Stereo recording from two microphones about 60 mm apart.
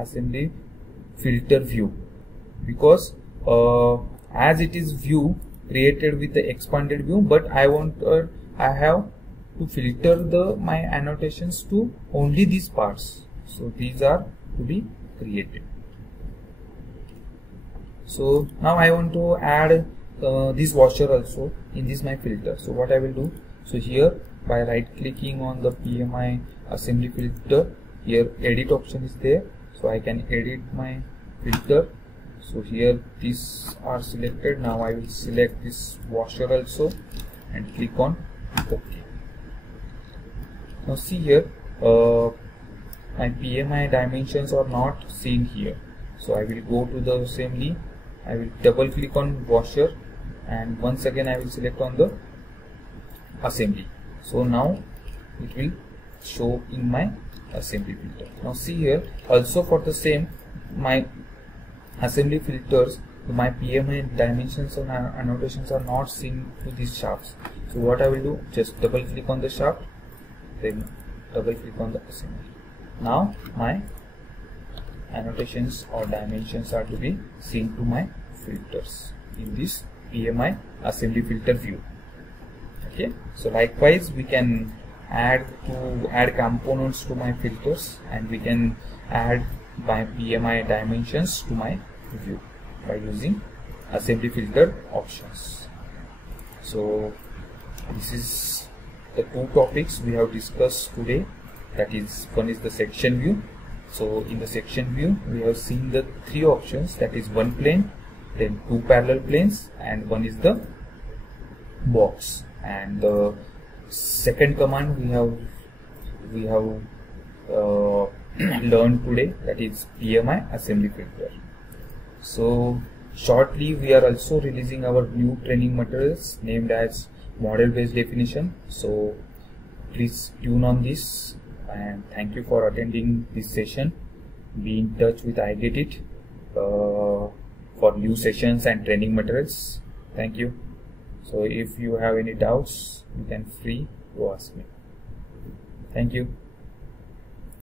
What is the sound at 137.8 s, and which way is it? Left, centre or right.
Speech, left.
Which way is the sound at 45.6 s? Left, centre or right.
Centre.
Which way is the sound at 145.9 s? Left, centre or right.
Left.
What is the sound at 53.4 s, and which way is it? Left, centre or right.
Speech, left.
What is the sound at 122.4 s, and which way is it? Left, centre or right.
Speech, left.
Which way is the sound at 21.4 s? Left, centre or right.
Left.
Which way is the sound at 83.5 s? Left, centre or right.
Left.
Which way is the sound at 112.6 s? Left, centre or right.
Left.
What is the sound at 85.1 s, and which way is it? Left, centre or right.
Speech, left.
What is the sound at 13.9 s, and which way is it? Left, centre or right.
Speech, left.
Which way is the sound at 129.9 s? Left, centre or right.
Left.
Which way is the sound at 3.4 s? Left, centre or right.
Left.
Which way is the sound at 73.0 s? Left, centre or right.
Left.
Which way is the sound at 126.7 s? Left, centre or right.
Left.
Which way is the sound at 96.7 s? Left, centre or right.
Left.